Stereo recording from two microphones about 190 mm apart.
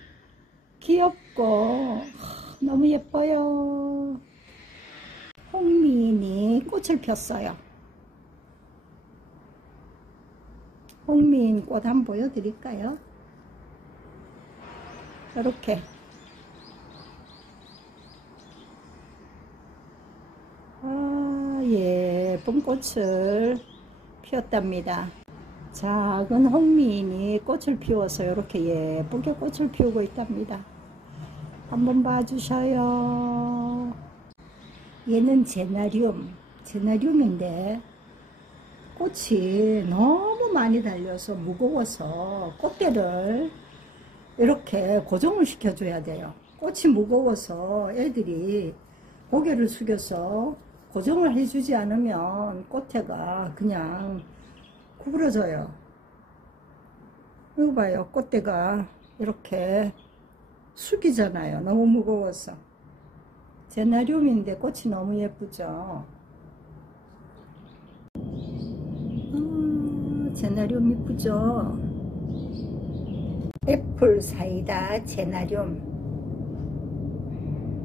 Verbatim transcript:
귀엽고 너무 예뻐요. 홍미인이 꽃을 폈어요. 홍미인 꽃 한번 보여드릴까요? 이렇게 아, 예쁜 꽃을 피웠답니다. 작은 홍미인이 꽃을 피워서 이렇게 예쁘게 꽃을 피우고 있답니다. 한번 봐주셔요. 얘는 제나리움, 제나리움인데 꽃이 너무 많이 달려서 무거워서 꽃대를 이렇게 고정을 시켜줘야 돼요. 꽃이 무거워서 애들이 고개를 숙여서 고정을 해주지 않으면 꽃대가 그냥 구부러져요. 이거 봐요. 꽃대가 이렇게 숙이잖아요. 너무 무거워서. 제나리움인데 꽃이 너무 예쁘죠. 음, 제나리움 이쁘죠. 애플 사이다 제나리움.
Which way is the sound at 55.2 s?
50° right (ahead or behind).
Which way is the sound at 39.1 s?
45° right (ahead or behind).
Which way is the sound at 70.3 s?
10° right (ahead or behind).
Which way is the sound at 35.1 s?
40° right (ahead or behind).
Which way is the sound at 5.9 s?
35° right (ahead or behind).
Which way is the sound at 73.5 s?
10° right (ahead or behind).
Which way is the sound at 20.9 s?
40° right (ahead or behind).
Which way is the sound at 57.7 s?
50° right (ahead or behind).